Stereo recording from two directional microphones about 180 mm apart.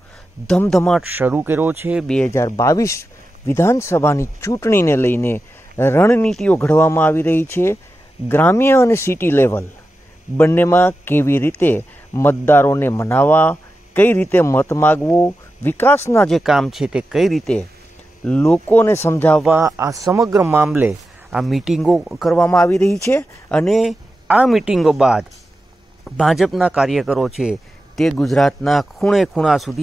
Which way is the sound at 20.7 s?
Centre (ahead or behind).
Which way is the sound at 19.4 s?
10° right (ahead or behind).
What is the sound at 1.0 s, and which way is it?
Speech, 10° right (ahead or behind).